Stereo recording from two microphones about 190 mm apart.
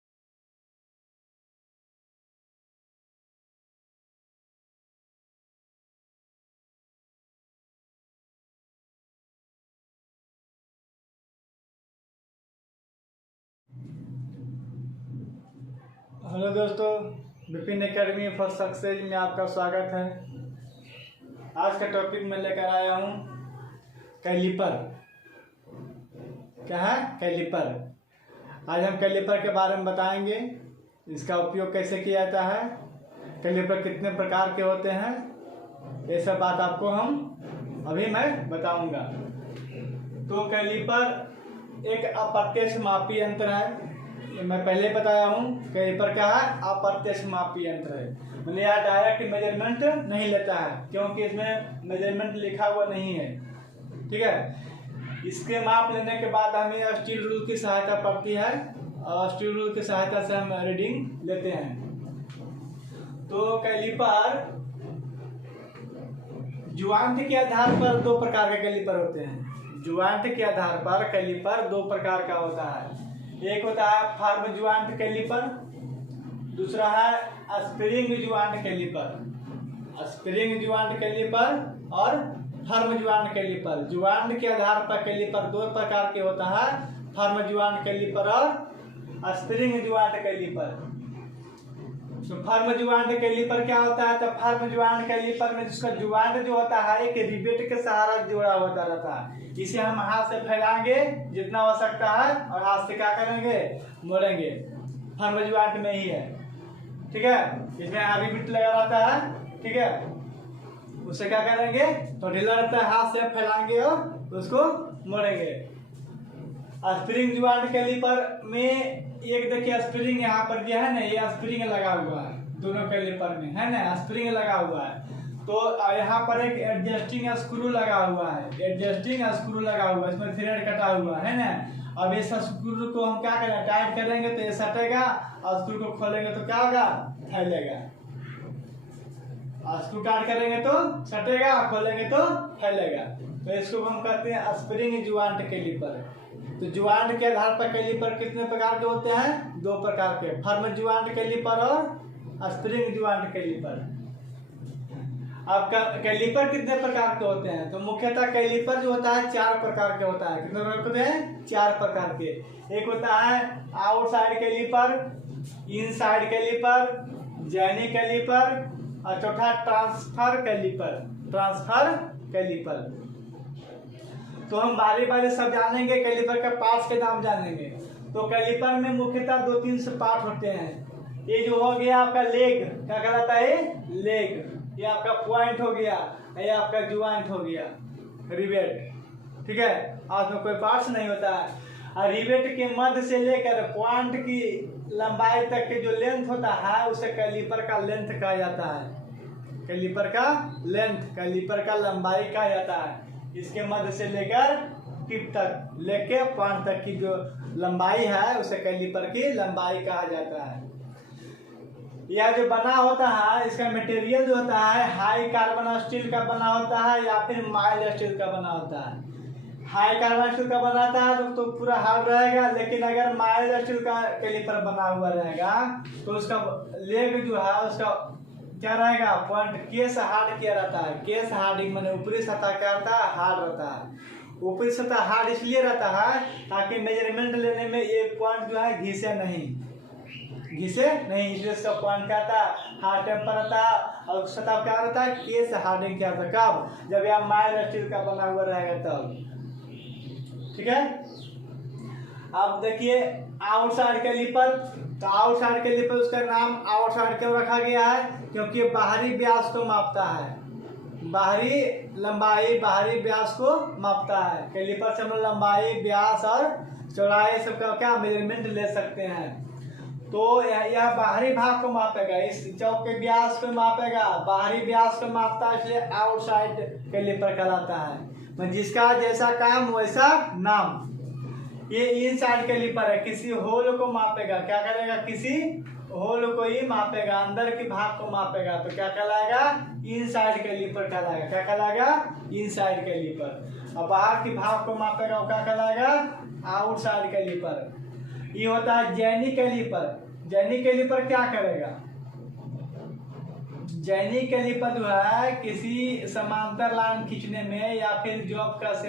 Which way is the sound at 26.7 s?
20° right (ahead or behind).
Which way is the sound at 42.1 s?
25° right (ahead or behind).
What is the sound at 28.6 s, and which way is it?
A man's voice, 20° right (ahead or behind).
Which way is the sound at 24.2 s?
25° right (ahead or behind).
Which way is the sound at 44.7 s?
25° right (ahead or behind).